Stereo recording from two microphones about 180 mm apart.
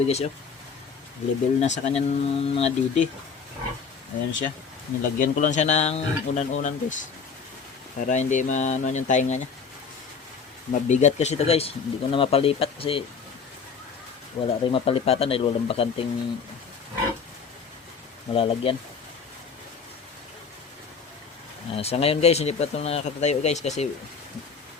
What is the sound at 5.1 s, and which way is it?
Speech, 50° left (ahead or behind).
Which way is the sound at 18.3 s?
30° left (ahead or behind).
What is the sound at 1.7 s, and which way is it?
Speech, 35° left (ahead or behind).